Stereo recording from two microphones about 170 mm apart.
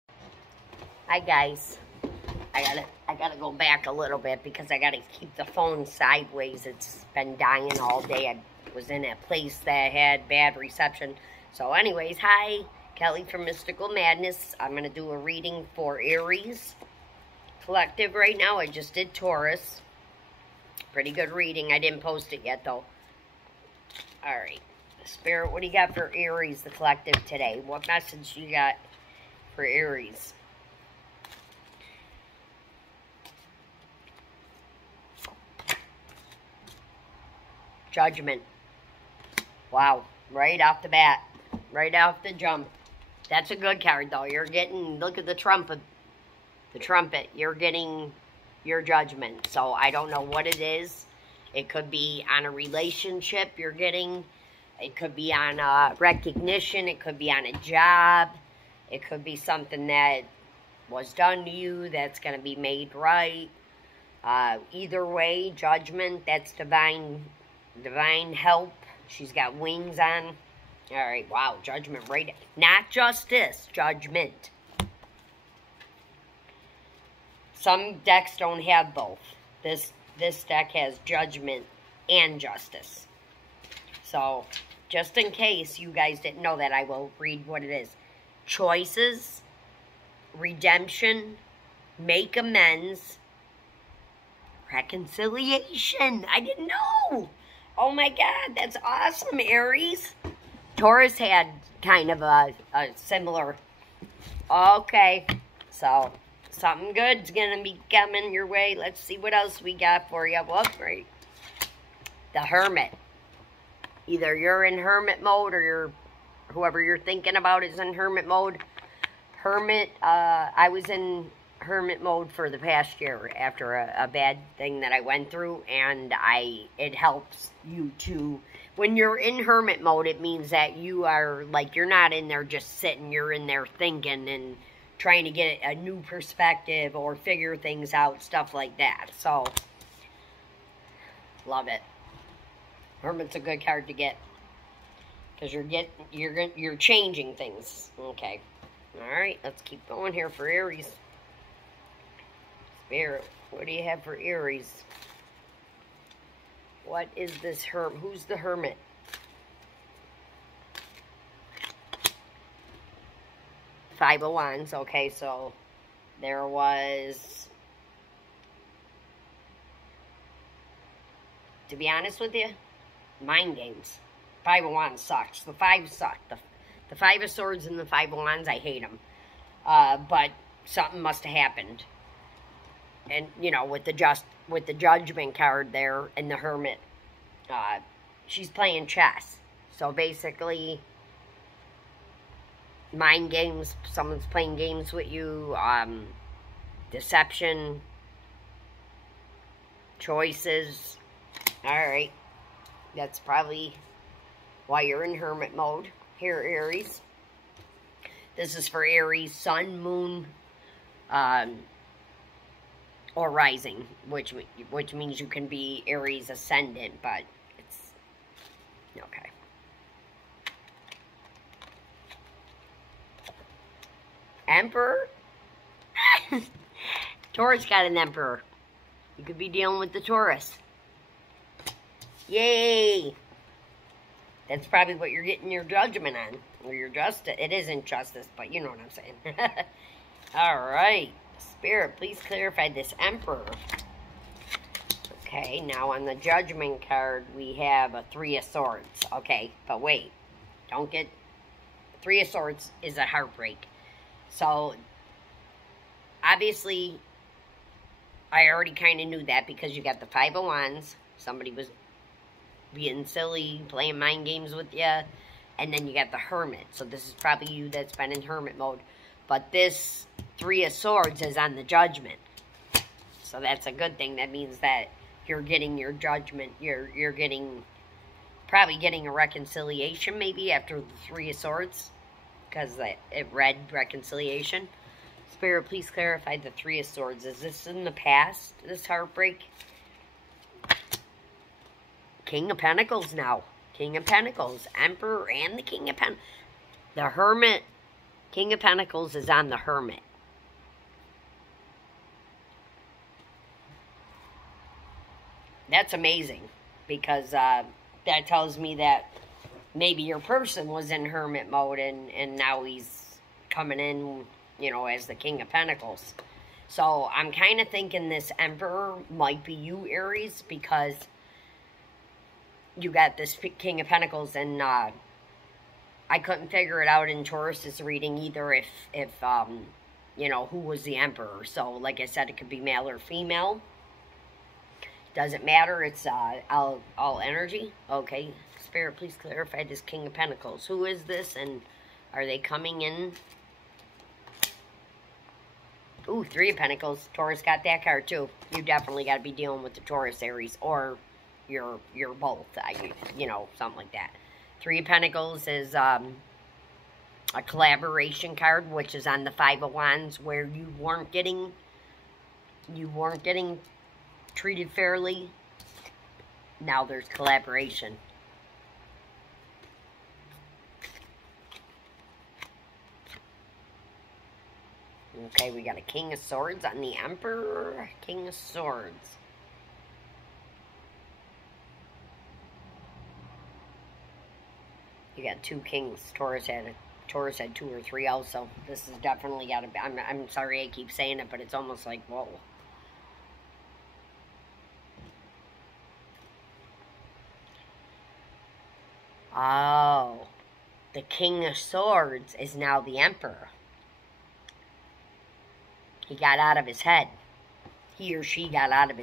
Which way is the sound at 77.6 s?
Centre (ahead or behind).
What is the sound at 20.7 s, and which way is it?
Speech, centre (ahead or behind).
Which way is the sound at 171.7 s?
Centre (ahead or behind).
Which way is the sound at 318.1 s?
Centre (ahead or behind).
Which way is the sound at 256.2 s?
Centre (ahead or behind).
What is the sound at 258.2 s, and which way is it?
Speech, centre (ahead or behind).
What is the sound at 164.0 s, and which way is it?
A woman's voice, centre (ahead or behind).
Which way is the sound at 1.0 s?
Centre (ahead or behind).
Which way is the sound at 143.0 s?
Centre (ahead or behind).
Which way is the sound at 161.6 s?
10° right (ahead or behind).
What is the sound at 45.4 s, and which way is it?
Speech, 10° left (ahead or behind).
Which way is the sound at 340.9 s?
Centre (ahead or behind).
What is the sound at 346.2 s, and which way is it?
Speech, centre (ahead or behind).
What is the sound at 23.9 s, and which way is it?
Single-lens reflex camera, centre (ahead or behind).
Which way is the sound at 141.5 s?
Centre (ahead or behind).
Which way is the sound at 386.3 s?
5° right (ahead or behind).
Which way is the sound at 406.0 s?
5° right (ahead or behind).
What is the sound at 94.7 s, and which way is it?
A woman's voice, 5° right (ahead or behind).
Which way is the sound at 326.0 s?
5° right (ahead or behind).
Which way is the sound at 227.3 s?
Centre (ahead or behind).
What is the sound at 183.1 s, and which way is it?
Speech, centre (ahead or behind).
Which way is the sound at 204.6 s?
10° left (ahead or behind).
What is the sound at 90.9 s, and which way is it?
A woman's voice, centre (ahead or behind).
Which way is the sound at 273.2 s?
5° left (ahead or behind).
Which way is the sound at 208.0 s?
Centre (ahead or behind).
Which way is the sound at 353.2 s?
Centre (ahead or behind).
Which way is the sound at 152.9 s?
Centre (ahead or behind).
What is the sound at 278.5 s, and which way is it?
Speech, 5° right (ahead or behind).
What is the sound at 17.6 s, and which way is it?
Speech, centre (ahead or behind).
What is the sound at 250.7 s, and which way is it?
Speech, centre (ahead or behind).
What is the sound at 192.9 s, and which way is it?
Speech, 5° right (ahead or behind).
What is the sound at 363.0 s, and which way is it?
Speech, 5° right (ahead or behind).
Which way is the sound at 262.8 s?
Centre (ahead or behind).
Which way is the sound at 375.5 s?
Centre (ahead or behind).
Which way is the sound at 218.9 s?
Centre (ahead or behind).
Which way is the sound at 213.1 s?
Centre (ahead or behind).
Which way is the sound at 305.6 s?
Centre (ahead or behind).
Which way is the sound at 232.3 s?
Centre (ahead or behind).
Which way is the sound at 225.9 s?
Centre (ahead or behind).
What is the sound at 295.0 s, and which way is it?
Speech, 15° left (ahead or behind).